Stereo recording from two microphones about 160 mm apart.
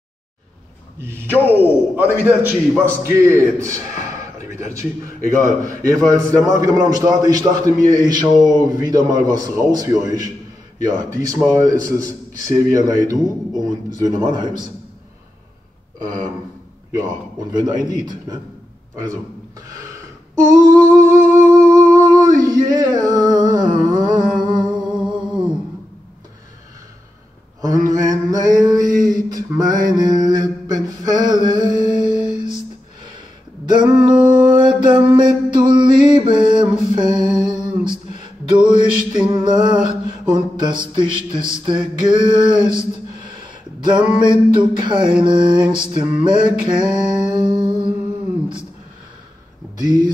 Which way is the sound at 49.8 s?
25° right (ahead or behind).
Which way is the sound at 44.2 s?
30° right (ahead or behind).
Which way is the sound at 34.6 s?
30° right (ahead or behind).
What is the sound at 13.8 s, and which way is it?
A man's voice, 25° right (ahead or behind).